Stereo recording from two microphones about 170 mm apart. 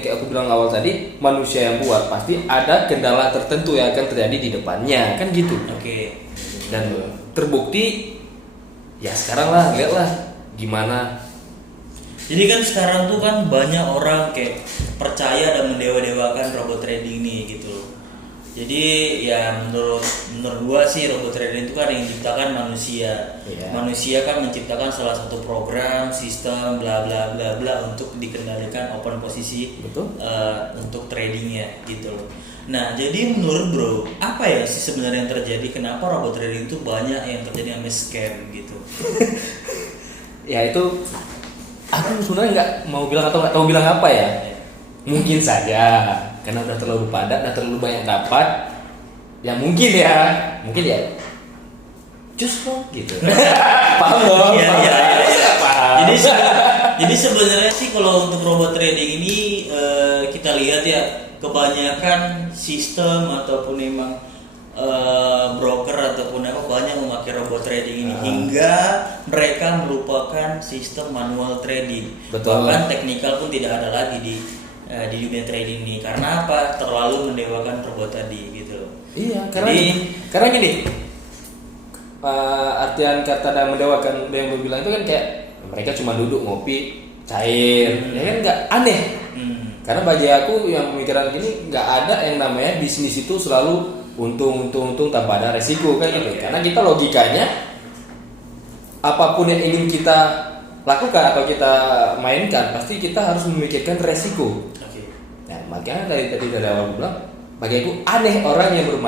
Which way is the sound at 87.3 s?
10° left (ahead or behind).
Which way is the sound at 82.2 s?
15° left (ahead or behind).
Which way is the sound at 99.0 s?
15° left (ahead or behind).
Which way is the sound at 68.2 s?
55° right (ahead or behind).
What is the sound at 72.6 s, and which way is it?
A man's voice, 50° right (ahead or behind).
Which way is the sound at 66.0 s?
55° right (ahead or behind).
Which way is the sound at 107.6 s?
20° left (ahead or behind).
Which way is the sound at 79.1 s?
15° left (ahead or behind).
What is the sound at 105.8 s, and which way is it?
Speech, 15° left (ahead or behind).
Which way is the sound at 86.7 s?
15° left (ahead or behind).